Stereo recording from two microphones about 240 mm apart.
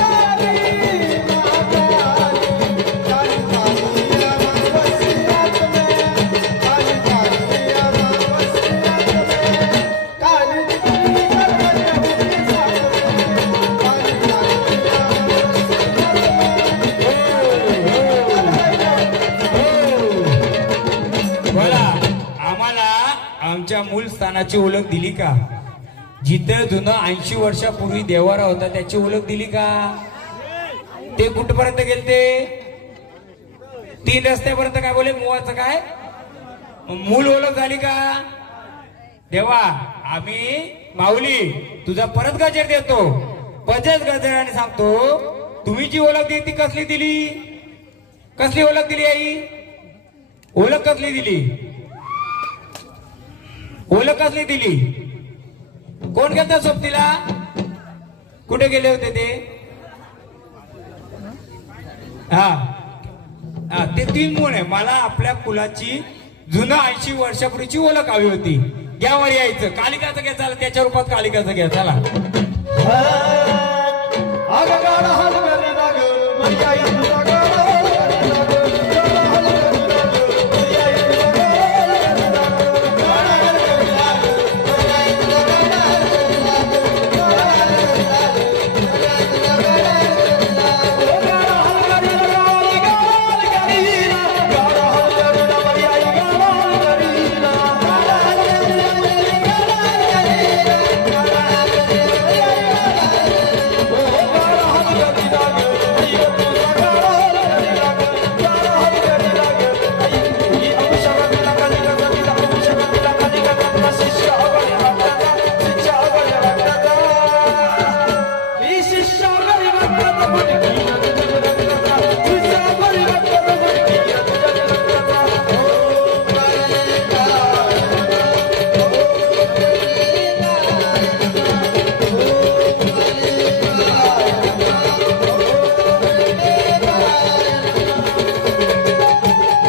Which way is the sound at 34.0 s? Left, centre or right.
Left.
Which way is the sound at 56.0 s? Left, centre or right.
Left.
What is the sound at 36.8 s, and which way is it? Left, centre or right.
A man's voice, left.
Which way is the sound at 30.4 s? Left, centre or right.
Left.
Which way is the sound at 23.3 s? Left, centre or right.
Left.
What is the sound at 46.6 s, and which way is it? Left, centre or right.
A man's voice, left.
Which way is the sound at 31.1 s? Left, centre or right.
Left.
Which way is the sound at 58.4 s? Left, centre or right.
Left.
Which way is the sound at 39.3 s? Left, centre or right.
Left.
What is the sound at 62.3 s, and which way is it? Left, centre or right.
A man's voice, left.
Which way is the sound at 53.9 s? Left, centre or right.
Left.